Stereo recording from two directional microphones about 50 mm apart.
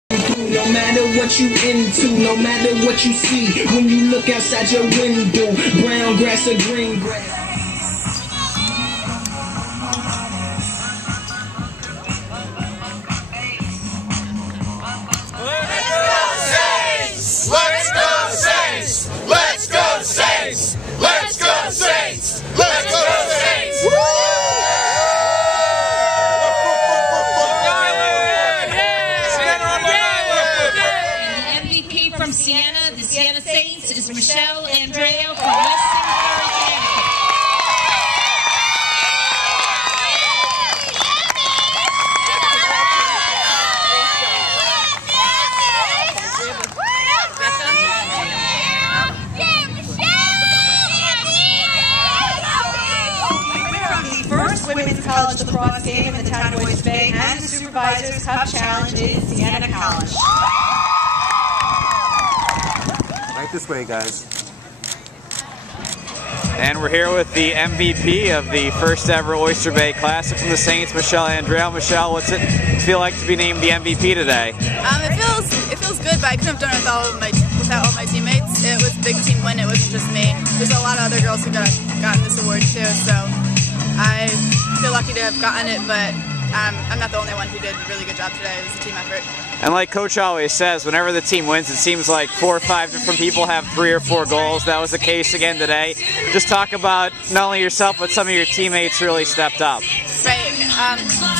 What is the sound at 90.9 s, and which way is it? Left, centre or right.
Speech, left.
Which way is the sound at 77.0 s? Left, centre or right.
Left.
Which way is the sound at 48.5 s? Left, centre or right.
Right.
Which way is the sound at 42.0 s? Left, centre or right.
Right.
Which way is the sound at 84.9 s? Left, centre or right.
Left.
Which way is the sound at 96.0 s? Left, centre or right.
Left.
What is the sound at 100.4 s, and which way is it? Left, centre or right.
Music, left.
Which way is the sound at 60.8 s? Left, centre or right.
Left.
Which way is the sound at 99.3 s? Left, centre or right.
Left.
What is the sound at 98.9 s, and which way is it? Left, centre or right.
Speech, left.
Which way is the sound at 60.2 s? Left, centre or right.
Left.